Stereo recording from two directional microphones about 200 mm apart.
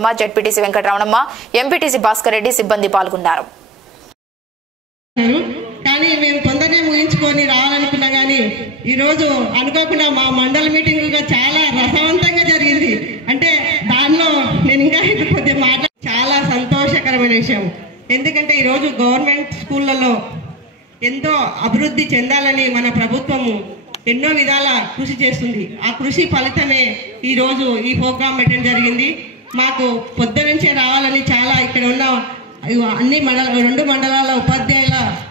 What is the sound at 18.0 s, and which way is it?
A man's voice, 30° right (ahead or behind).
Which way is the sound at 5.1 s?
25° right (ahead or behind).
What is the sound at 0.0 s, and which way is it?
A woman's voice, centre (ahead or behind).